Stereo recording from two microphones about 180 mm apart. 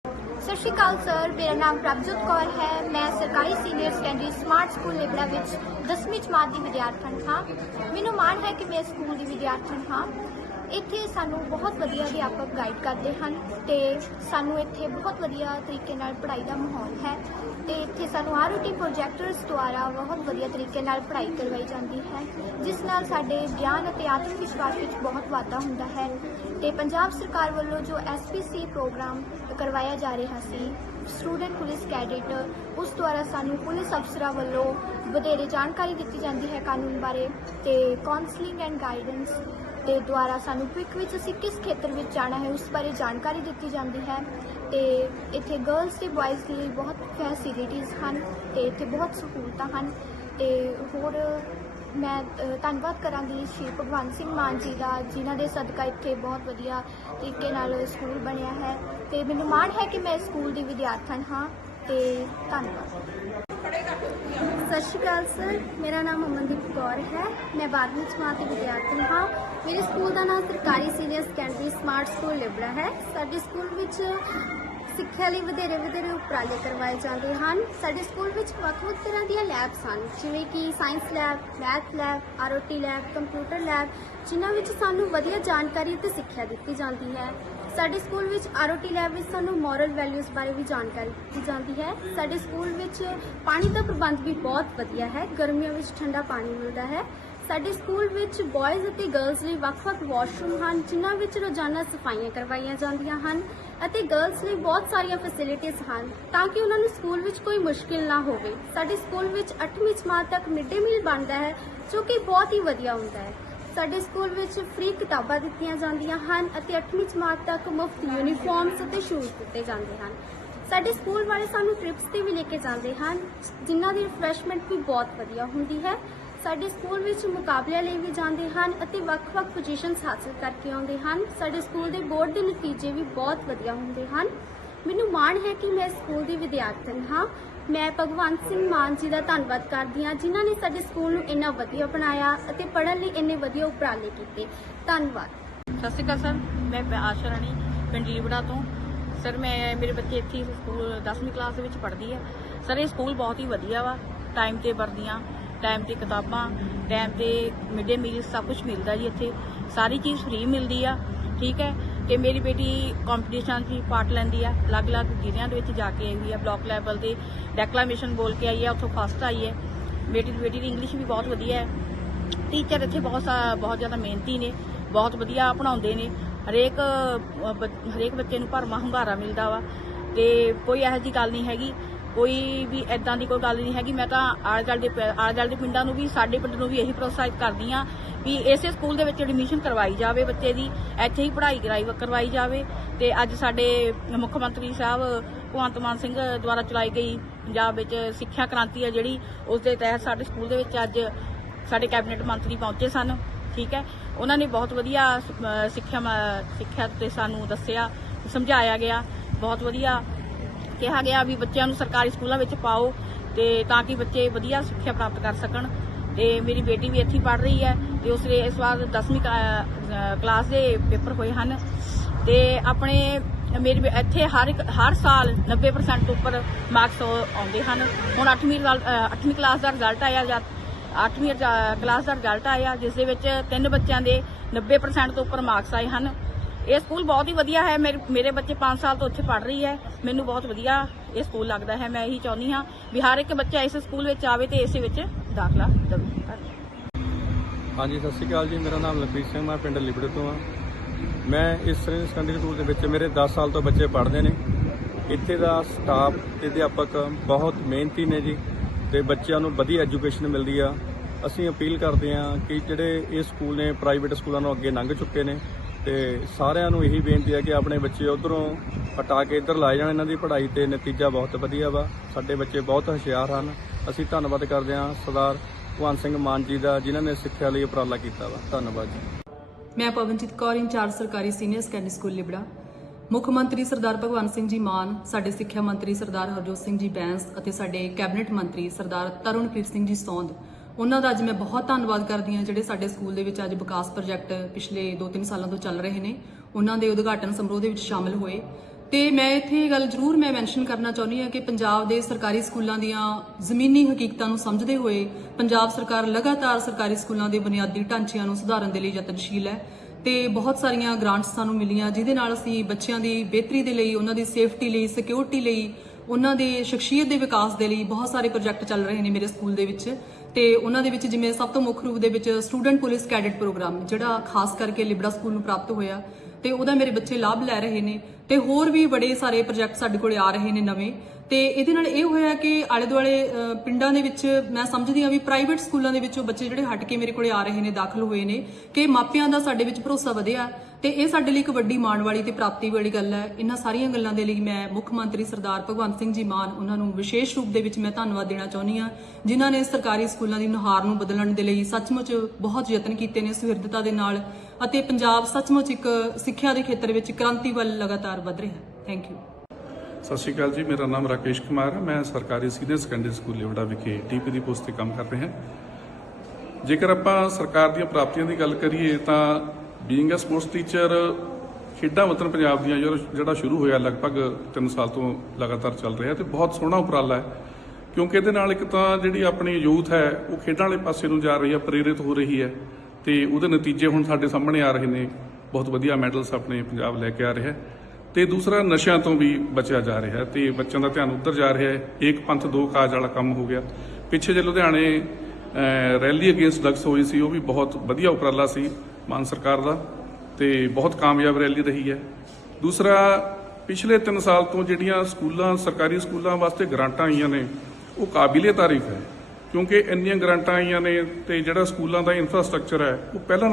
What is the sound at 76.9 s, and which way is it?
A child's voice, 15° left (ahead or behind).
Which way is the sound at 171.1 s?
Centre (ahead or behind).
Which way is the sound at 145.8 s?
5° left (ahead or behind).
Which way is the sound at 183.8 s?
Centre (ahead or behind).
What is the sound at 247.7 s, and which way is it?
Speech, centre (ahead or behind).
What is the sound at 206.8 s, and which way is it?
Speech, centre (ahead or behind).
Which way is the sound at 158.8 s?
5° left (ahead or behind).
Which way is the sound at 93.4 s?
10° left (ahead or behind).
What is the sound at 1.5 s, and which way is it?
A woman's voice, 5° left (ahead or behind).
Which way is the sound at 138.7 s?
5° left (ahead or behind).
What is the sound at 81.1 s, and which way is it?
A child's voice, 15° left (ahead or behind).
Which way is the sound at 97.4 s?
10° left (ahead or behind).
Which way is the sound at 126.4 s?
5° left (ahead or behind).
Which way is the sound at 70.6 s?
15° left (ahead or behind).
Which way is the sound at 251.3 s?
5° left (ahead or behind).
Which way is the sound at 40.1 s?
5° left (ahead or behind).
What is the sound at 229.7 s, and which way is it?
Speech, 5° left (ahead or behind).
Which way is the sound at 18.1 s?
10° left (ahead or behind).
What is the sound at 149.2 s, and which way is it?
Speech, centre (ahead or behind).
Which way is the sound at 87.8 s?
10° left (ahead or behind).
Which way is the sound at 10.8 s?
5° left (ahead or behind).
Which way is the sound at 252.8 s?
Centre (ahead or behind).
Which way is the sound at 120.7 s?
10° left (ahead or behind).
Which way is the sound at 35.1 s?
5° left (ahead or behind).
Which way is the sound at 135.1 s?
10° left (ahead or behind).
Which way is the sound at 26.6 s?
5° left (ahead or behind).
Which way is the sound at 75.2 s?
15° left (ahead or behind).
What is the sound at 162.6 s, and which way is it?
Speech, centre (ahead or behind).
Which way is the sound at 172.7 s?
Centre (ahead or behind).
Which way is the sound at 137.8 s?
5° left (ahead or behind).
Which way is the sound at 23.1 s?
5° left (ahead or behind).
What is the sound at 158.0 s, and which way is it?
Speech, 35° right (ahead or behind).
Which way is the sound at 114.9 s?
10° left (ahead or behind).